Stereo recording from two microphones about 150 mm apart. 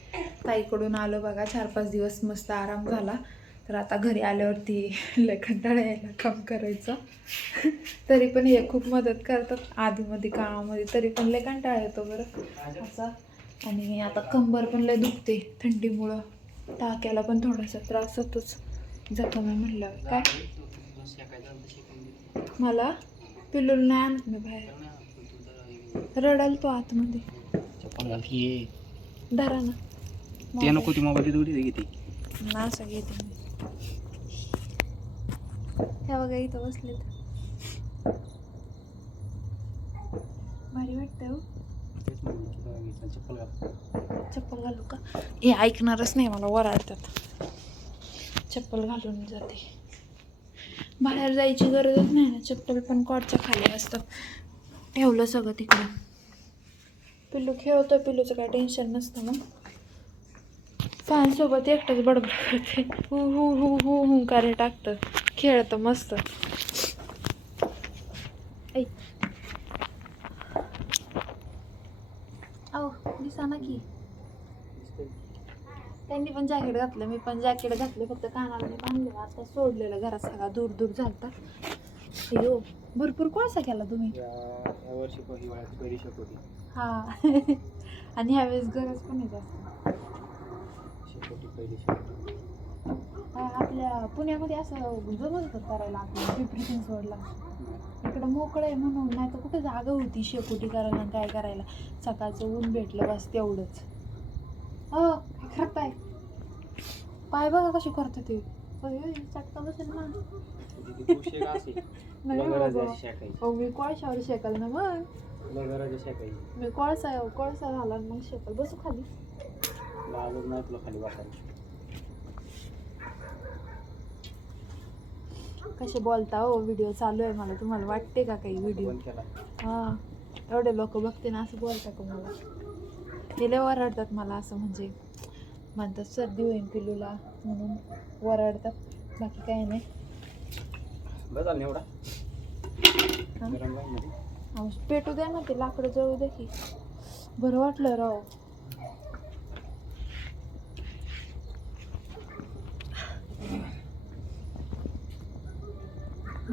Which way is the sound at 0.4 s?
Centre (ahead or behind).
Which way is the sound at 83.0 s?
15° right (ahead or behind).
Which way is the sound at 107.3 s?
25° left (ahead or behind).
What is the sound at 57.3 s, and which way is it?
A woman's voice, 40° right (ahead or behind).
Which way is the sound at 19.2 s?
40° left (ahead or behind).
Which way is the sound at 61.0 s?
25° left (ahead or behind).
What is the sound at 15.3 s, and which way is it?
A woman's voice, centre (ahead or behind).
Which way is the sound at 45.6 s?
Centre (ahead or behind).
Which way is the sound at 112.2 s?
15° left (ahead or behind).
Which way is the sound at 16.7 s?
20° left (ahead or behind).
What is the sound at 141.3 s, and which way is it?
A man's voice, 25° right (ahead or behind).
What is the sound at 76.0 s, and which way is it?
A woman's voice, 5° left (ahead or behind).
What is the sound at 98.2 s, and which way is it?
A woman's voice, 5° right (ahead or behind).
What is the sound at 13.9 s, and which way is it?
Speech, 35° left (ahead or behind).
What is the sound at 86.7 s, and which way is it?
A woman's voice, 10° left (ahead or behind).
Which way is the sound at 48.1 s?
20° left (ahead or behind).